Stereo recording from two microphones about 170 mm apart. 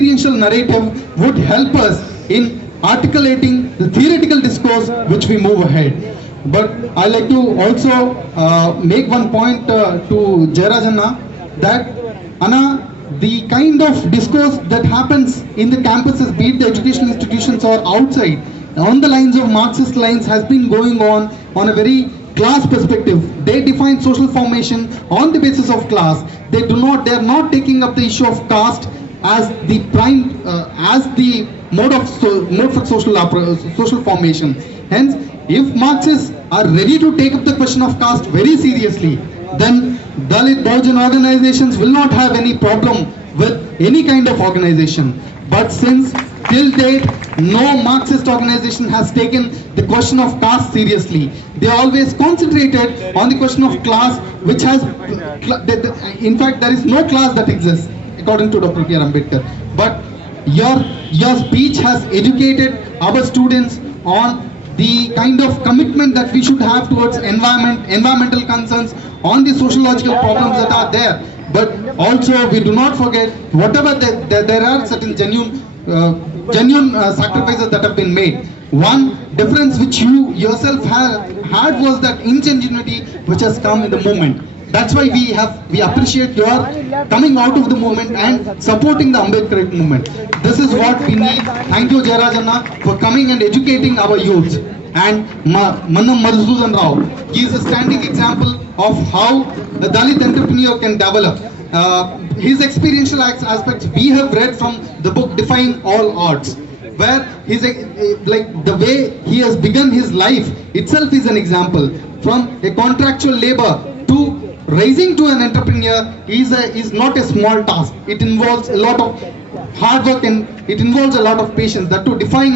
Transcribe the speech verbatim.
experiential narrative would help us in articulating the theoretical discourse which we move ahead. But I like to also uh, make one point uh, to Jayaraj Anna, that Anna, the kind of discourse that happens in the campuses, be it the educational institutions or outside, on the lines of Marxist lines, has been going on on a very class perspective. They define social formation on the basis of class. They do not, they are not taking up the issue of caste as the prime, uh, as the mode of so, mode for social uh, social formation. Hence, if Marxists are ready to take up the question of caste very seriously, then Dalit Bahujan organizations will not have any problem with any kind of organization. But since till date no Marxist organization has taken the question of caste seriously, they always concentrated on the question of class, which has, in fact, there is no class that exists according to Doctor B R Ambedkar. But your your speech has educated our students on the kind of commitment that we should have towards environment, environmental concerns, on the sociological problems that are there. But also we do not forget, whatever the, the, there are certain genuine uh, genuine uh, sacrifices that have been made. One difference which you yourself have had was that ingenuity which has come in the movement. That's why we have we appreciate your coming out of the movement and supporting the Ambedkar movement. This is what we need. Thank you, Jayaraj Anna, for coming and educating our youth. And Mannam Madhusudan Rao, he is a standing example of how the Dalit entrepreneur can develop. Uh, his experiential aspects we have read from the book Defying All Odds, where he's a, like the way he has begun his life itself is an example. From a contractual labor to raising to an entrepreneur is a, is not a small task. It involves a lot of hard work and it involves a lot of patience. That to define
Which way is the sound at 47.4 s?
35° left (ahead or behind).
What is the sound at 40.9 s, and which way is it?
A man's voice, 35° left (ahead or behind).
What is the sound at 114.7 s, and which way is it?
A man's voice, 50° left (ahead or behind).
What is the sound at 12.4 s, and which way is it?
A man's voice, 35° left (ahead or behind).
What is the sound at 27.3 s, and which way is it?
A man's voice, 30° left (ahead or behind).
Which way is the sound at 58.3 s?
35° left (ahead or behind).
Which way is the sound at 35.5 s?
35° left (ahead or behind).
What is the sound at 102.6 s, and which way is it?
A man's voice, 40° left (ahead or behind).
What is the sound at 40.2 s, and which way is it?
A man's voice, 35° left (ahead or behind).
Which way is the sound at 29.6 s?
30° left (ahead or behind).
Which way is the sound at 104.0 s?
55° left (ahead or behind).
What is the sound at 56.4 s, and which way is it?
A man's voice, 35° left (ahead or behind).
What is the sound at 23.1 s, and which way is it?
A man's voice, 30° left (ahead or behind).